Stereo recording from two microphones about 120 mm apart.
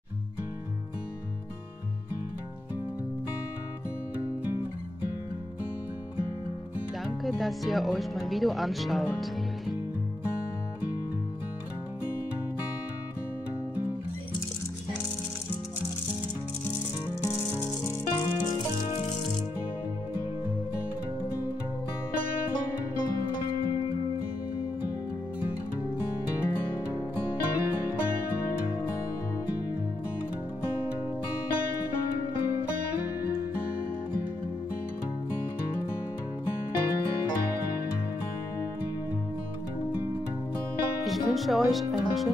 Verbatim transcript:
Danke, dass ihr euch mein Video anschaut. Ich wünsche euch einen schönen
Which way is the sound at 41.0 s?
Centre (ahead or behind).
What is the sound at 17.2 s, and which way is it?
Rattle, 20° left (ahead or behind).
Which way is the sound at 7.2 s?
Centre (ahead or behind).